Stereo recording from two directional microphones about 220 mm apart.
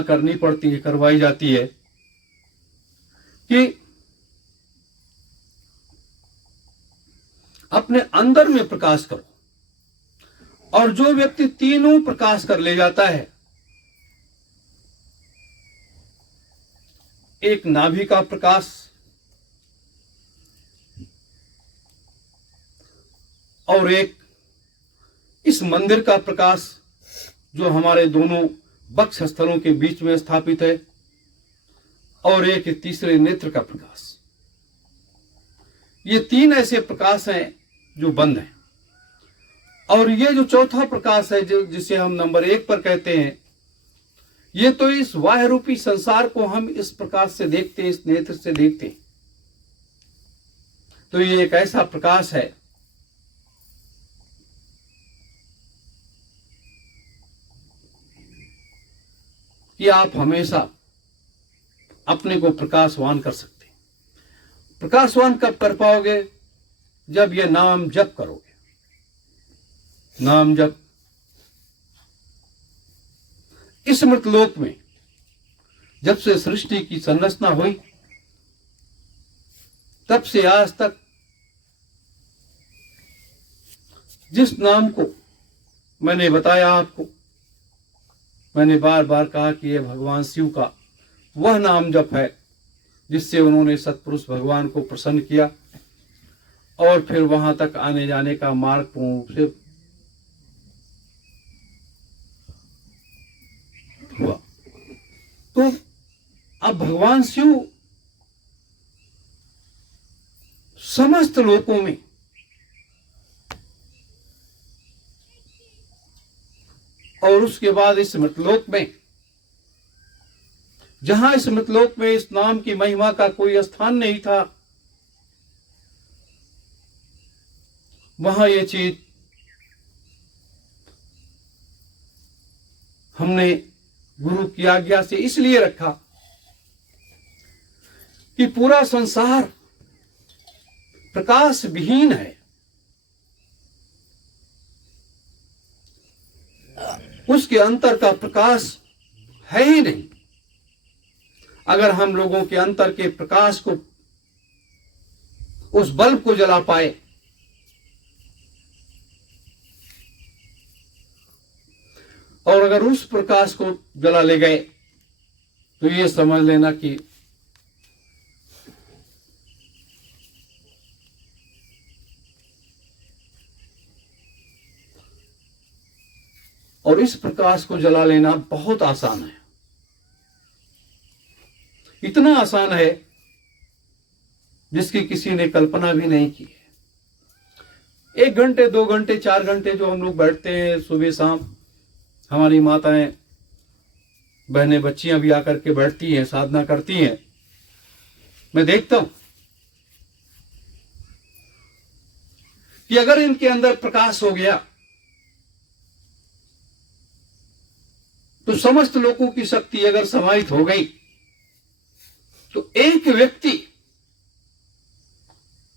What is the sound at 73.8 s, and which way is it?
Speech, 50° left (ahead or behind).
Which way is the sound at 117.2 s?
45° left (ahead or behind).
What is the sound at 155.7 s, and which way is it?
Speech, 45° left (ahead or behind).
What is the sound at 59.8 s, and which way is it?
Speech, 45° left (ahead or behind).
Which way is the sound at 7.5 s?
45° left (ahead or behind).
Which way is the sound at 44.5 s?
45° left (ahead or behind).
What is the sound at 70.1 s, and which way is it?
Speech, 50° left (ahead or behind).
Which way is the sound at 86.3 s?
45° left (ahead or behind).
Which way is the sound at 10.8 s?
45° left (ahead or behind).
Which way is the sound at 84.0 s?
45° left (ahead or behind).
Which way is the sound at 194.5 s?
45° left (ahead or behind).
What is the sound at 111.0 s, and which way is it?
Speech, 45° left (ahead or behind).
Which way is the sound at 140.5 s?
20° left (ahead or behind).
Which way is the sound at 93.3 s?
45° left (ahead or behind).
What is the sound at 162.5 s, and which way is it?
Speech, 45° left (ahead or behind).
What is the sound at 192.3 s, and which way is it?
Speech, 45° left (ahead or behind).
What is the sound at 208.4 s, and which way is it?
Speech, 45° left (ahead or behind).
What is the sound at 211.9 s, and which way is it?
Speech, 45° left (ahead or behind).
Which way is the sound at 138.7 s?
45° left (ahead or behind).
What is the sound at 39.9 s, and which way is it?
Speech, 45° left (ahead or behind).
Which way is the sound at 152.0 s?
45° left (ahead or behind).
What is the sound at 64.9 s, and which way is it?
Speech, 45° left (ahead or behind).